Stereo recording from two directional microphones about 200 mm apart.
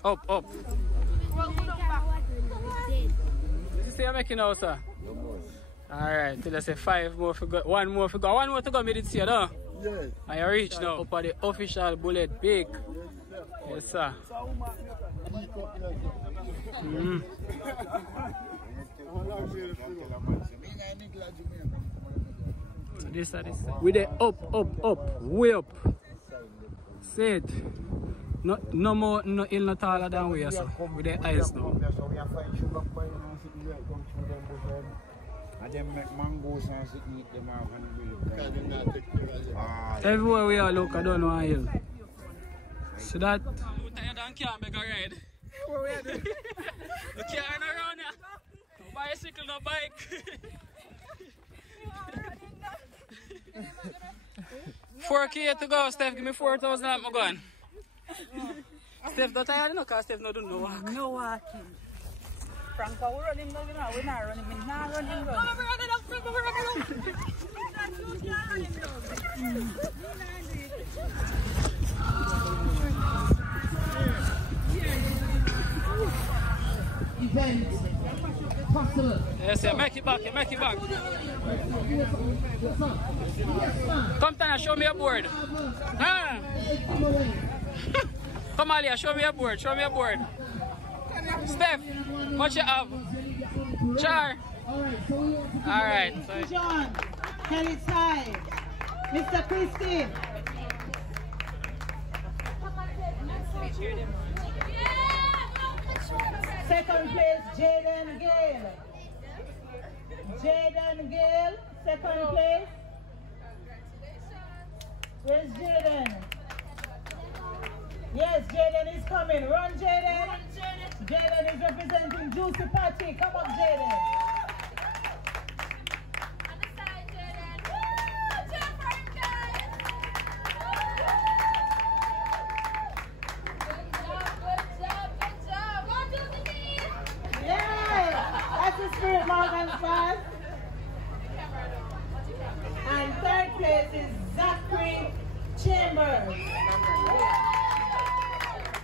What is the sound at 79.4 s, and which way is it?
Speech, 5° left (ahead or behind).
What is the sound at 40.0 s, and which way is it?
A man's voice, 10° left (ahead or behind).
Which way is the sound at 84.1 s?
10° left (ahead or behind).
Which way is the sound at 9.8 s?
15° right (ahead or behind).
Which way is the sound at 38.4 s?
55° right (ahead or behind).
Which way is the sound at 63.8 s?
Centre (ahead or behind).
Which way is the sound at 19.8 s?
40° right (ahead or behind).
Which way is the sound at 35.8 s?
50° right (ahead or behind).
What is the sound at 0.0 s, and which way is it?
Speech, centre (ahead or behind).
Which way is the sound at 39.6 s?
15° right (ahead or behind).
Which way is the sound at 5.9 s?
Centre (ahead or behind).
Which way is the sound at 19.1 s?
15° right (ahead or behind).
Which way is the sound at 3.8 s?
10° left (ahead or behind).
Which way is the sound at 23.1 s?
5° left (ahead or behind).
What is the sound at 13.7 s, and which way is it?
Speech, 5° left (ahead or behind).